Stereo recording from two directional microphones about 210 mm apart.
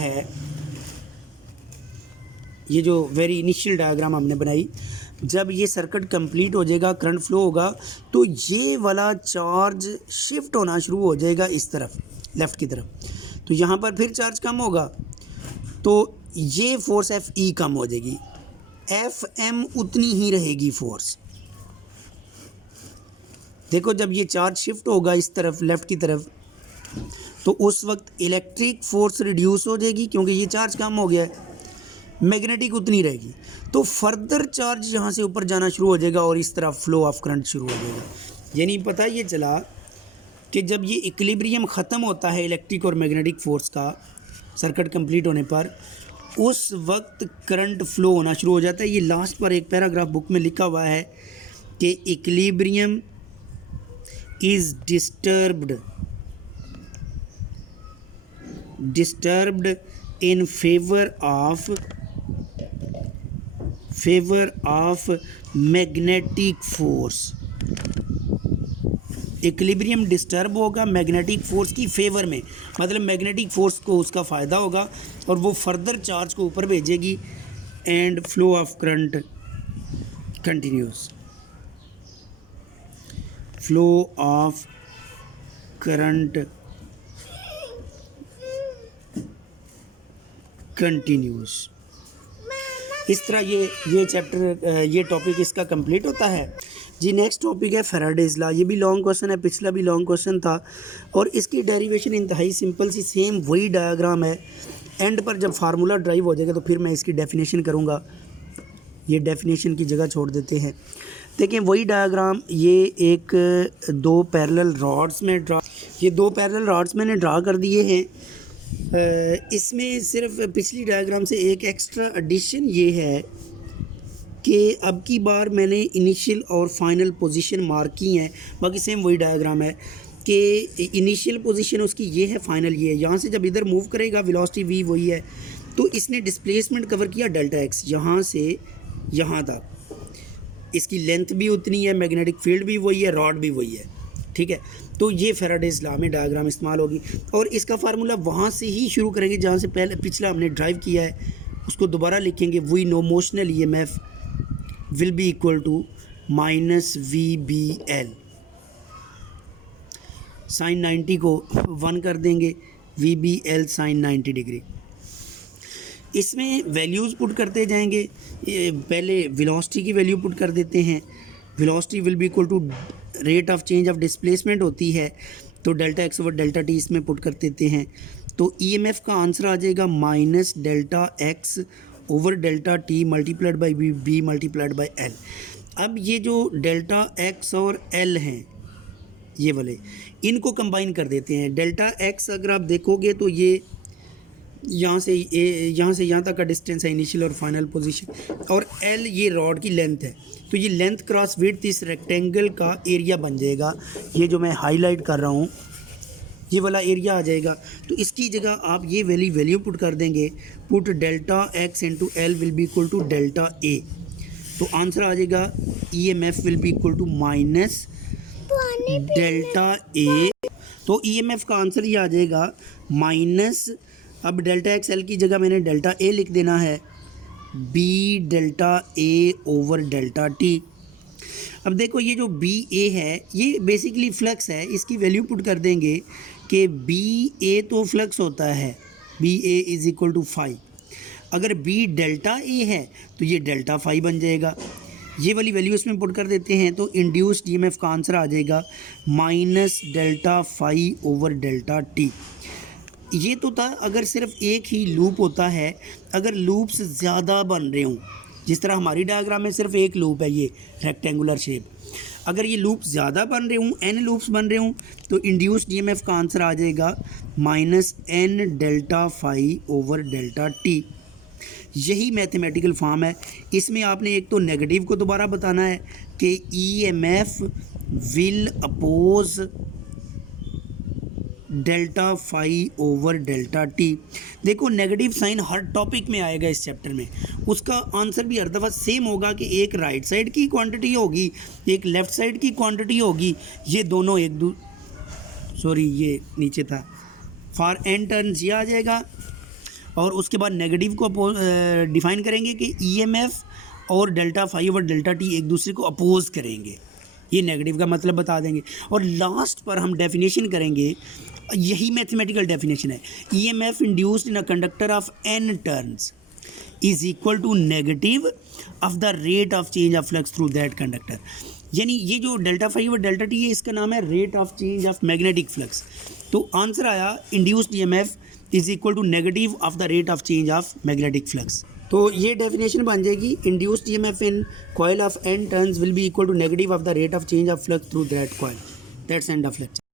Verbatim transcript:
है ये जो वेरी इनिशियल डायग्राम हमने बनाई, जब ये सर्किट कंप्लीट हो जाएगा, करंट फ्लो होगा, तो ये वाला चार्ज शिफ्ट होना शुरू हो जाएगा इस तरफ, लेफ़्ट की तरफ। तो यहाँ पर फिर चार्ज कम होगा, तो ये फोर्स एफ ई कम हो जाएगी, एफ एम उतनी ही रहेगी फोर्स। देखो जब ये चार्ज शिफ्ट होगा इस तरफ, लेफ़्ट की तरफ, तो उस वक्त इलेक्ट्रिक फोर्स रिड्यूस हो जाएगी क्योंकि ये चार्ज कम हो गया है, मैग्नेटिक उतनी रहेगी। तो फर्दर चार्ज यहाँ से ऊपर जाना शुरू हो जाएगा और इस तरह फ्लो ऑफ करंट शुरू हो जाएगा। यानी पता ये चला कि जब ये इक्विलिब्रियम ख़त्म होता है इलेक्ट्रिक और मैग्नेटिक फोर्स का सर्किट कंप्लीट होने पर, उस वक्त करंट फ्लो होना शुरू हो जाता है। ये लास्ट पर एक पैराग्राफ बुक में लिखा हुआ है कि equilibrium is disturbed disturbed in favour of favour of magnetic force. Equilibrium disturb होगा मैग्नेटिक फोर्स की फेवर में, मतलब मैग्नेटिक फोर्स को उसका फ़ायदा होगा और वो फर्दर चार्ज को ऊपर भेजेगी and flow of current continuous. Flow of current continuous. इस तरह ये ये चैप्टर ये टॉपिक इसका कंप्लीट होता है जी। नेक्स्ट टॉपिक है फैराडेज लॉ। ये भी लॉन्ग क्वेश्चन है, पिछला भी लॉन्ग क्वेश्चन था और इसकी डेरिवेशन इंतहाई सिंपल सी, सेम वही डायग्राम है। एंड पर जब फार्मूला ड्राइव हो जाएगा तो फिर मैं इसकी डेफिनेशन करूँगा, ये डेफिनेशन की जगह छोड़ देते हैं। देखें वही डायग्राम, ये एक दो पैरेलल रॉड्स में ड्रा ये दो पैरेलल रॉड्स मैंने ड्रा कर दिए हैं। इसमें सिर्फ पिछली डायग्राम से एक एक्स्ट्रा एडिशन ये है कि अब की बार मैंने इनिशियल और फाइनल पोजीशन मार्क की हैं, बाकी सेम वही डायग्राम है कि इनिशियल पोजीशन उसकी ये है, फाइनल ये है। यहाँ से जब इधर मूव करेगा वेलोसिटी v वही है, तो इसने डिस्प्लेसमेंट कवर किया डेल्टा एक्स, यहाँ से यहाँ तक इसकी लेंथ भी उतनी है, मैग्नेटिक फील्ड भी वही है, रॉड भी वही है, ठीक है। तो ये फैराडेज लॉ में डायग्राम इस्तेमाल होगी और इसका फार्मूला वहाँ से ही शुरू करेंगे जहाँ से पहले पिछला हमने ड्राइव किया है, उसको दोबारा लिखेंगे। We know motional E M F will be equal to minus we B L. Sine ninety को वन कर देंगे, we B L sine ninety degree. इसमें वैल्यूज़ पुट करते जाएंगे। पहले वेलोसिटी की वैल्यू पुट कर देते हैं। Velocity will be equal to rate of change of displacement होती है, तो delta x over delta T इसमें पुट कर देते हैं। तो ईएमएफ का आंसर आ जाएगा minus delta x over delta T multiplied by B B multiplied by L. अब ये जो डेल्टा एक्स और एल हैं, ये वाले, इनको कंबाइन कर देते हैं। डेल्टा एक्स अगर आप देखोगे तो ये यहाँ से यहाँ से यहाँ तक का डिस्टेंस है, इनिशियल और फाइनल पोजीशन, और एल ये रॉड की लेंथ है। तो ये लेंथ क्रॉस विड्थ इस रेक्टेंगल का एरिया बन जाएगा। ये जो मैं हाईलाइट कर रहा हूँ ये वाला एरिया आ जाएगा। तो इसकी जगह आप ये वैल्यू वैल्यू पुट कर देंगे, put delta x into L will be equal to delta A. तो आंसर आ जाएगा E M F will be equal to minus delta A. तो ई एम एफ का आंसर ये आ जाएगा माइनस, अब डेल्टा एक्स एल की जगह मैंने डेल्टा ए लिख देना है, B delta A over delta T. अब देखो ये जो बी ए है ये बेसिकली फ्लक्स है, इसकी वैल्यू पुट कर देंगे कि बी ए तो फ्लक्स होता है, B A is equal to five. अगर बी डेल्टा ए है तो ये डेल्टा फाइव बन जाएगा। ये वाली वैल्यू इसमें पुट कर देते हैं तो इंड्यूस्ड ई एम एफ का आंसर आ जाएगा minus delta five over delta T. ये तो था अगर सिर्फ एक ही लूप होता है। अगर लूप्स ज़्यादा बन रहे हों, जिस तरह हमारी डायग्राम में सिर्फ एक लूप है ये रेक्टेंगुलर शेप, अगर ये लूप ज़्यादा बन रहे हों, एन लूप्स बन रहे हों, तो इंड्यूस्ड ई एम एफ का आंसर आ जाएगा minus N delta five over delta T. यही मैथमेटिकल फॉर्म है। इसमें आपने एक तो नेगेटिव को दोबारा बताना है कि E M F will oppose delta five over delta T. देखो नेगेटिव साइन हर टॉपिक में आएगा इस चैप्टर में, उसका आंसर भी हर दफ़ा सेम होगा कि एक राइट साइड की क्वांटिटी होगी, एक लेफ़्ट साइड की क्वांटिटी होगी, ये दोनों एक दू सॉरी ये नीचे था, फॉर एन टर्न्स ये आ जाएगा। और उसके बाद नेगेटिव को डिफ़ाइन करेंगे कि ई एम एफ और डेल्टा फाइव और डेल्टा टी एक दूसरे को अपोज करेंगे, ये नेगेटिव का मतलब बता देंगे। और लास्ट पर हम डेफिनेशन करेंगे, यही मैथमेटिकल डेफिनेशन है, E M F induced in a conductor of N turns is equal to negative of the rate of change of flux through that conductor. यानी ये जो डेल्टा फाइव और डेल्टा टी है इसका नाम है rate of change of magnetic flux. तो answer आया induced E M F is equal to negative of the rate of change of magnetic flux. तो ये डेफिनेशन बन जाएगी, induced E M F in coil of N turns will be equal to negative of the rate of change of flux through that coil. That's end of lecture.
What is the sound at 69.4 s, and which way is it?
Speech, 35° right (ahead or behind).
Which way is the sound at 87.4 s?
15° left (ahead or behind).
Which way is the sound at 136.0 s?
40° right (ahead or behind).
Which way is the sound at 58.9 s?
40° right (ahead or behind).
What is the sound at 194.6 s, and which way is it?
A man's voice, 40° right (ahead or behind).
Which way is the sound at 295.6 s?
30° right (ahead or behind).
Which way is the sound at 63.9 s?
35° right (ahead or behind).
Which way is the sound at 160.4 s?
35° right (ahead or behind).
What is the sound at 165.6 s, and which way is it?
Speech, 35° right (ahead or behind).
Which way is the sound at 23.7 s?
20° right (ahead or behind).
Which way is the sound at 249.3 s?
40° right (ahead or behind).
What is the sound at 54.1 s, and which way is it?
Speech, 35° right (ahead or behind).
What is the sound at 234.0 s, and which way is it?
A man's voice, 35° right (ahead or behind).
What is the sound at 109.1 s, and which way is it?
Speech, 10° right (ahead or behind).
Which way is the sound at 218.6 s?
40° left (ahead or behind).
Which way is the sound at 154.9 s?
40° right (ahead or behind).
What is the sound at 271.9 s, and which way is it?
Speech, 40° right (ahead or behind).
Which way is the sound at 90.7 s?
40° right (ahead or behind).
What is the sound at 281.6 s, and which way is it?
Speech, 45° right (ahead or behind).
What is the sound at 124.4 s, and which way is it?
Speech, 40° right (ahead or behind).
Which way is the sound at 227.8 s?
45° right (ahead or behind).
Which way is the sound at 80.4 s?
40° right (ahead or behind).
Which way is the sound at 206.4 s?
20° right (ahead or behind).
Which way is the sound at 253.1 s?
40° right (ahead or behind).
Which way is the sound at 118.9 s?
40° right (ahead or behind).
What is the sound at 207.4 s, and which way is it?
A man's voice, 45° right (ahead or behind).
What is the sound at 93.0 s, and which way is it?
Speech, 30° right (ahead or behind).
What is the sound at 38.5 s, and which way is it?
Speech, 35° right (ahead or behind).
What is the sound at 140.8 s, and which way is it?
Speech, 40° right (ahead or behind).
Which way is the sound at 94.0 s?
25° right (ahead or behind).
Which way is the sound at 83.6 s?
40° right (ahead or behind).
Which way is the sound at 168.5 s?
45° right (ahead or behind).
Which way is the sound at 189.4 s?
40° right (ahead or behind).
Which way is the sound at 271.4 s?
40° right (ahead or behind).